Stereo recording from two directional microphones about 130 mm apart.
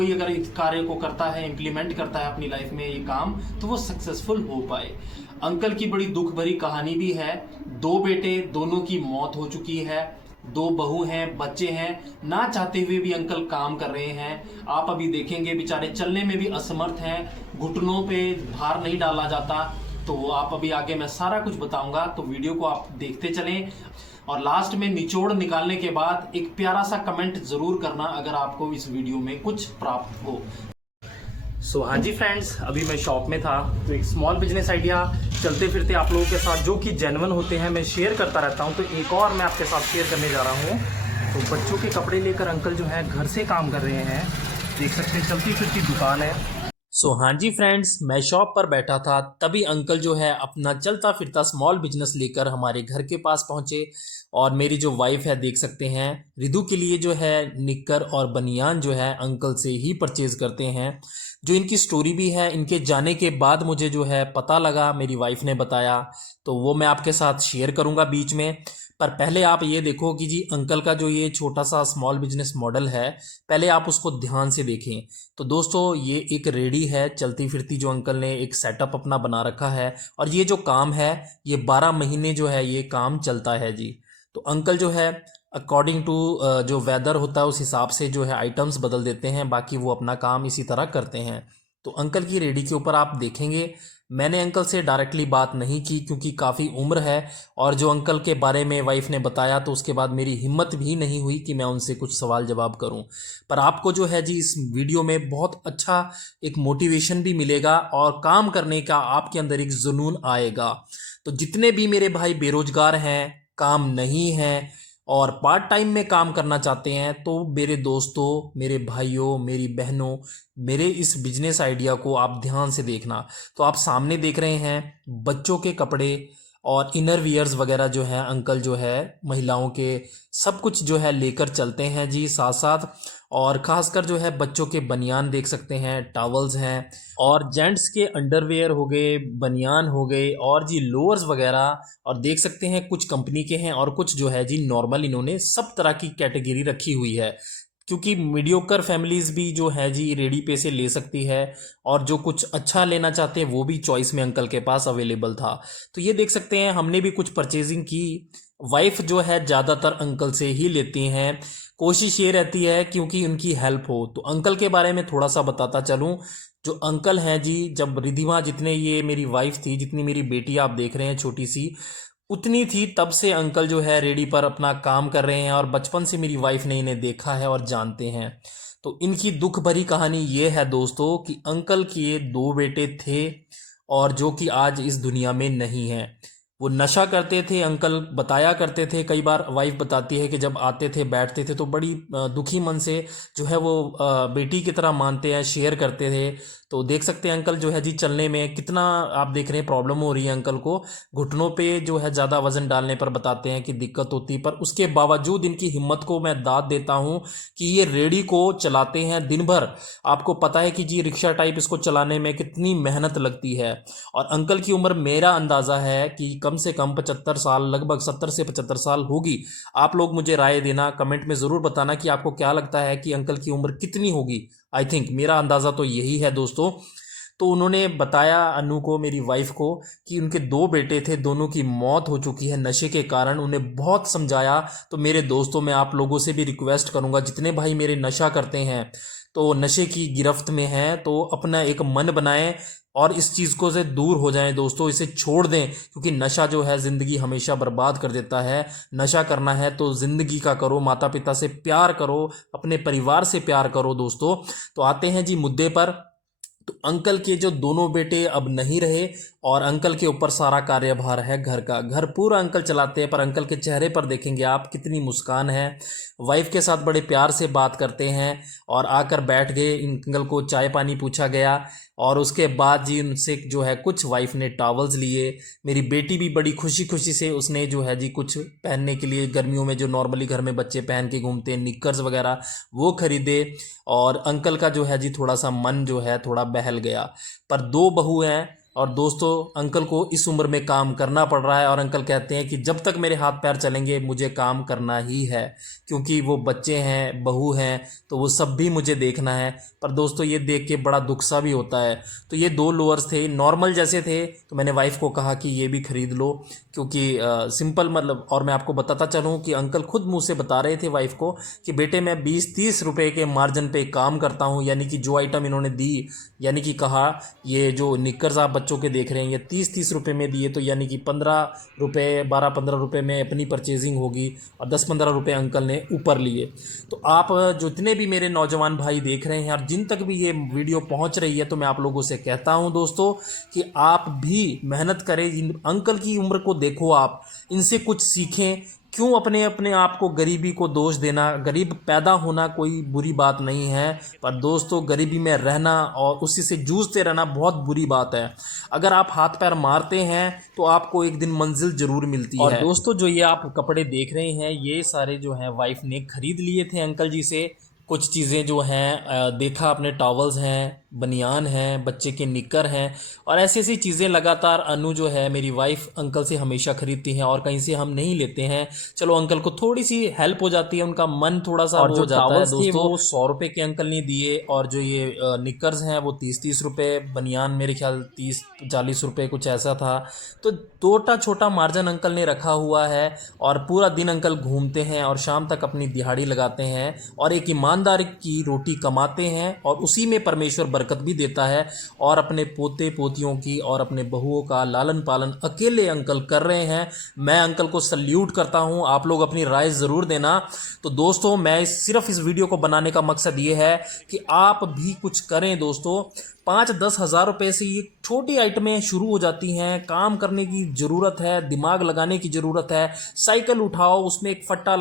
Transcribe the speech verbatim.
कोई अगर इस कार्य को करता है, इम्प्लीमेंट करता है अपनी लाइफ में ये काम, तो वो सक्सेसफुल हो पाए। अंकल की बड़ी दुख भरी कहानी भी है। दो बेटे, दोनों की मौत हो चुकी है, दो बहू हैं, बच्चे हैं, ना चाहते हुए भी अंकल काम कर रहे हैं। आप अभी देखेंगे बेचारे चलने में भी असमर्थ हैं, घुटनों पे भार नहीं डाला जाता। तो आप अभी आगे मैं सारा कुछ बताऊंगा, तो वीडियो को आप देखते चलें। और लास्ट में निचोड़ निकालने के बाद एक प्यारा सा कमेंट जरूर करना अगर आपको इस वीडियो में कुछ प्राप्त हो। सो so, हाँ जी फ्रेंड्स, अभी मैं शॉप में था तो एक स्मॉल बिजनेस आइडिया चलते फिरते आप लोगों के साथ जो कि जेन्युइन होते हैं मैं शेयर करता रहता हूँ। तो एक और मैं आपके साथ शेयर करने जा रहा हूँ। तो बच्चों के कपड़े लेकर अंकल जो है घर से काम कर रहे हैं, देख सकते हैं चलती फिरती दुकान है। सो so, हाँ जी फ्रेंड्स, मैं शॉप पर बैठा था, तभी अंकल जो है अपना चलता फिरता स्मॉल बिजनेस लेकर हमारे घर के पास पहुँचे। और मेरी जो वाइफ है देख सकते हैं, रिदू के लिए जो है निक्कर और बनियान जो है अंकल से ही परचेज़ करते हैं। जो इनकी स्टोरी भी है, इनके जाने के बाद मुझे जो है पता लगा, मेरी वाइफ ने बताया, तो वो मैं आपके साथ शेयर करूँगा बीच में। पर पहले आप ये देखो कि जी अंकल का जो ये छोटा सा स्मॉल बिजनेस मॉडल है, पहले आप उसको ध्यान से देखें। तो दोस्तों ये एक रेडी है चलती फिरती, जो अंकल ने एक सेटअप अपना बना रखा है। और ये जो काम है ये बारह महीने जो है ये काम चलता है जी। तो अंकल जो है अकॉर्डिंग टू जो वेदर होता है उस हिसाब से जो है आइटम्स बदल देते हैं, बाकी वो अपना काम इसी तरह करते हैं। तो अंकल की रेडी के ऊपर आप देखेंगे, मैंने अंकल से डायरेक्टली बात नहीं की क्योंकि काफ़ी उम्र है, और जो अंकल के बारे में वाइफ ने बताया तो उसके बाद मेरी हिम्मत भी नहीं हुई कि मैं उनसे कुछ सवाल जवाब करूं। पर आपको जो है जी इस वीडियो में बहुत अच्छा एक मोटिवेशन भी मिलेगा और काम करने का आपके अंदर एक जुनून आएगा। तो जितने भी मेरे भाई बेरोजगार हैं, काम नहीं है और पार्ट टाइम में काम करना चाहते हैं, तो मेरे दोस्तों, मेरे भाइयों, मेरी बहनों, मेरे इस बिजनेस आइडिया को आप ध्यान से देखना। तो आप सामने देख रहे हैं बच्चों के कपड़े और इनर वियर्स वगैरह जो है अंकल जो है महिलाओं के सब कुछ जो है लेकर चलते हैं जी साथ साथ। और ख़ासकर जो है बच्चों के बनियान देख सकते हैं, टॉवल्स हैं, और जेंट्स के अंडरवेयर हो गए, बनियान हो गए, और जी लोअर्स वगैरह। और देख सकते हैं कुछ कंपनी के हैं और कुछ जो है जी नॉर्मल, इन्होंने सब तरह की कैटेगरी रखी हुई है क्योंकि मीडियोकर फैमिलीज़ भी जो है जी रेडी पे से ले सकती है, और जो कुछ अच्छा लेना चाहते हैं वो भी चॉइस में अंकल के पास अवेलेबल था। तो ये देख सकते हैं हमने भी कुछ परचेजिंग की। वाइफ जो है ज़्यादातर अंकल से ही लेती हैं, कोशिश ये रहती है क्योंकि उनकी हेल्प हो। तो अंकल के बारे में थोड़ा सा बताता चलूँ। जो अंकल हैं जी, जब रिधिमा जितने ये मेरी वाइफ थी, जितनी मेरी बेटी आप देख रहे हैं छोटी सी, उतनी थी, तब से अंकल जो है रेडी पर अपना काम कर रहे हैं। और बचपन से मेरी वाइफ ने इन्हें देखा है और जानते हैं। तो इनकी दुख भरी कहानी ये है दोस्तों कि अंकल के दो बेटे थे और जो कि आज इस दुनिया में नहीं हैं। वो नशा करते थे, अंकल बताया करते थे। कई बार वाइफ बताती है कि जब आते थे बैठते थे तो बड़ी दुखी मन से जो है वो बेटी की तरह मानते हैं, शेयर करते थे। तो देख सकते हैं अंकल जो है जी चलने में कितना आप देख रहे हैं प्रॉब्लम हो रही है अंकल को, घुटनों पे जो है ज़्यादा वज़न डालने पर बताते हैं कि दिक्कत होती है। पर उसके बावजूद इनकी हिम्मत को मैं दाद देता हूँ कि ये रेडी को चलाते हैं दिन भर। आपको पता है कि जी रिक्शा टाइप इसको चलाने में कितनी मेहनत लगती है। और अंकल की उम्र मेरा अंदाज़ा है कि कम से कम पचहत्तर साल, लगभग सत्तर से पचहत्तर साल होगी। आप लोग मुझे राय देना, कमेंट में ज़रूर बताना कि आपको क्या लगता है कि अंकल की उम्र कितनी होगी। आई थिंक मेरा अंदाज़ा तो यही है दोस्तों। तो उन्होंने बताया अनु को, मेरी वाइफ को, कि उनके दो बेटे थे, दोनों की मौत हो चुकी है नशे के कारण। उन्हें बहुत समझाया। तो मेरे दोस्तों, मैं आप लोगों से भी रिक्वेस्ट करूंगा, जितने भाई मेरे नशा करते हैं तो नशे की गिरफ्त में हैं, तो अपना एक मन बनाएं और इस चीज़ को से दूर हो जाएं दोस्तों, इसे छोड़ दें, क्योंकि नशा जो है ज़िंदगी हमेशा बर्बाद कर देता है। नशा करना है तो ज़िंदगी का करो, माता पिता से प्यार करो, अपने परिवार से प्यार करो दोस्तों। तो आते हैं जी मुद्दे पर। तो अंकल के जो दोनों बेटे अब नहीं रहे और अंकल के ऊपर सारा कार्यभार है घर का। घर पूरा अंकल चलाते हैं, पर अंकल के चेहरे पर देखेंगे आप कितनी मुस्कान है। वाइफ के साथ बड़े प्यार से बात करते हैं और आकर बैठ गए। अंकल को चाय पानी पूछा गया और उसके बाद जी उनसे जो है कुछ वाइफ ने टॉवल्स लिए। मेरी बेटी भी बड़ी खुशी खुशी से उसने जो है जी कुछ पहनने के लिए, गर्मियों में जो नॉर्मली घर में बच्चे पहन के घूमते हैं, निक्कर्स वगैरह, वो खरीदे। और अंकल का जो है जी थोड़ा सा मन जो है थोड़ा बहल गया। पर दो बहू हैं और दोस्तों अंकल को इस उम्र में काम करना पड़ रहा है और अंकल कहते हैं कि जब तक मेरे हाथ पैर चलेंगे मुझे काम करना ही है, क्योंकि वो बच्चे हैं, बहू हैं, तो वो सब भी मुझे देखना है। पर दोस्तों ये देख के बड़ा दुख सा भी होता है। तो ये दो लोअर्स थे, नॉर्मल जैसे थे, तो मैंने वाइफ को कहा कि ये भी ख़रीद लो, क्योंकि आ, सिंपल मतलब। और मैं आपको बताता चलूँ कि अंकल खुद मुँह से बता रहे थे वाइफ को कि बेटे मैं बीस तीस रुपये के मार्जिन पे काम करता हूँ, यानी कि जो आइटम इन्होंने दी, यानी कि कहा ये जो निक्कर्स आप बच्चों के देख रहे हैं ये तीस तीस रुपये में दिए, तो यानी कि पंद्रह रुपये बारह पंद्रह रुपये में अपनी परचेजिंग होगी और दस पंद्रह रुपये अंकल ने ऊपर लिए। तो आप जो जितने भी मेरे नौजवान भाई देख रहे हैं और जिन तक भी ये वीडियो पहुंच रही है, तो मैं आप लोगों से कहता हूं दोस्तों कि आप भी मेहनत करें। इन अंकल की उम्र को देखो, आप इनसे कुछ सीखें। क्यों अपने अपने आप को गरीबी को दोष देना? गरीब पैदा होना कोई बुरी बात नहीं है, पर दोस्तों गरीबी में रहना और उसी से जूझते रहना बहुत बुरी बात है। अगर आप हाथ पैर मारते हैं तो आपको एक दिन मंजिल ज़रूर मिलती है। और दोस्तों जो ये आप कपड़े देख रहे हैं, ये सारे जो हैं वाइफ ने ख़रीद लिए थे अंकल जी से। कुछ चीज़ें जो हैं देखा अपने, टॉवल्स हैं, बनियान हैं, बच्चे के निक्कर हैं और ऐसी ऐसी चीज़ें लगातार अनु जो है मेरी वाइफ अंकल से हमेशा ख़रीदती हैं और कहीं से हम नहीं लेते हैं। चलो अंकल को थोड़ी सी हेल्प हो जाती है, उनका मन थोड़ा सा हो जाता है दोस्तों। वो सौ रुपये के अंकल ने दिए और जो ये निक्कर्स हैं वो तीस तीस रुपये, बनियान मेरे ख्याल तीस चालीस रुपये कुछ ऐसा था। तो छोटा छोटा मार्जिन अंकल ने रखा हुआ है और पूरा दिन अंकल घूमते हैं और शाम तक अपनी दिहाड़ी लगाते हैं और एक ईमानदारी की रोटी कमाते हैं और उसी में परमेश्वर बरकत भी देता है। और अपने पोते पोतियों की और अपने बहुओं का लालन पालन अकेले अंकल कर रहे हैं। मैं अंकल को सल्यूट करता हूं। आप लोग अपनी राय ज़रूर देना। तो दोस्तों मैं सिर्फ इस वीडियो को बनाने का मकसद ये है कि आप भी कुछ करें दोस्तों। पाँच दस हज़ार रुपये से ये छोटी आइटमें शुरू हो जाती हैं। काम करने की ज़रूरत है, दिमाग लगाने की ज़रूरत है। साइकिल उठाओ, उसमें एक फट्टा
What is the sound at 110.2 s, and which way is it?
Speech, 45° left (ahead or behind).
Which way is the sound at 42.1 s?
15° left (ahead or behind).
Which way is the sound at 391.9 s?
40° left (ahead or behind).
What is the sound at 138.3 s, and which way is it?
Speech, 55° left (ahead or behind).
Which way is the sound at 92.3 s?
35° left (ahead or behind).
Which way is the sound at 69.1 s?
45° left (ahead or behind).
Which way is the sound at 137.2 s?
70° left (ahead or behind).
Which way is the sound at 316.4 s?
35° left (ahead or behind).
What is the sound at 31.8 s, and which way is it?
Speech, 10° left (ahead or behind).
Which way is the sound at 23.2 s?
Centre (ahead or behind).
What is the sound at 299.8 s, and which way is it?
Speech, 30° left (ahead or behind).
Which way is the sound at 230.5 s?
40° left (ahead or behind).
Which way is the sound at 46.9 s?
70° left (ahead or behind).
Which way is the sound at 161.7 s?
40° left (ahead or behind).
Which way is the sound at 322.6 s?
35° left (ahead or behind).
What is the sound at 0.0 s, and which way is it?
Speech, centre (ahead or behind).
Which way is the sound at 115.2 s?
40° left (ahead or behind).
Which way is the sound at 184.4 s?
45° left (ahead or behind).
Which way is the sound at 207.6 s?
40° left (ahead or behind).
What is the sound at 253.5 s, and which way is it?
Speech, 40° left (ahead or behind).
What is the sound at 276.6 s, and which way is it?
Speech, 30° left (ahead or behind).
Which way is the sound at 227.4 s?
40° left (ahead or behind).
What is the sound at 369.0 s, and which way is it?
A man's voice, 50° left (ahead or behind).